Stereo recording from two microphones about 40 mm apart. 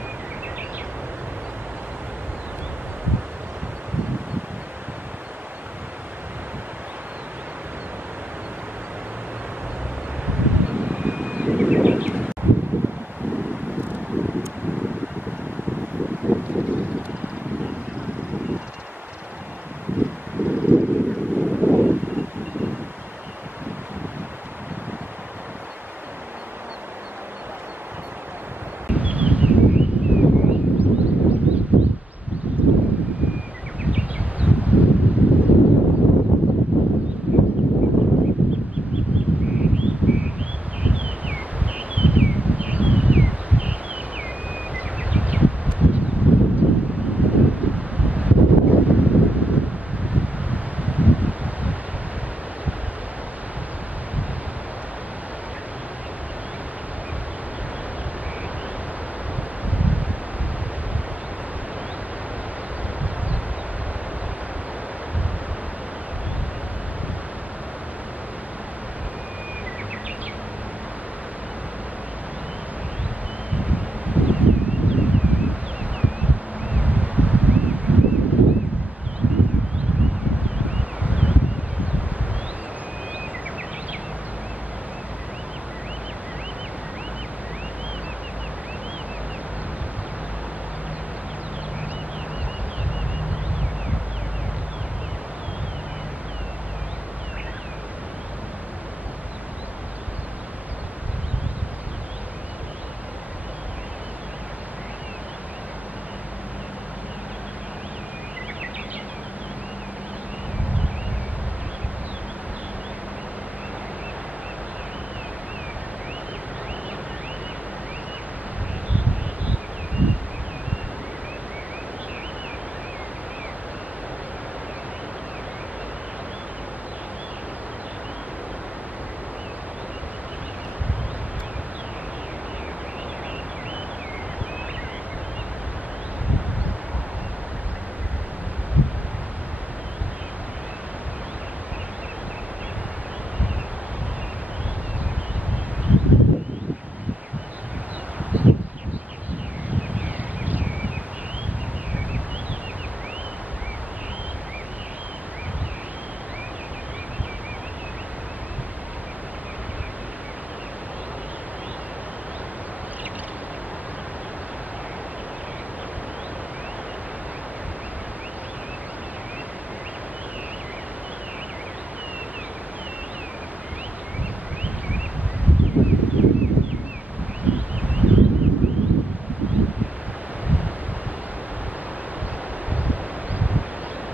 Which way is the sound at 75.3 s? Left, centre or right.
Right.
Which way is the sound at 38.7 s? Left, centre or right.
Right.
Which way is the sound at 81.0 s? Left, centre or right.
Right.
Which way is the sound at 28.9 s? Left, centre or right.
Right.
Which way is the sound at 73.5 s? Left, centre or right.
Right.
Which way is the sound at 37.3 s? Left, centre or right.
Right.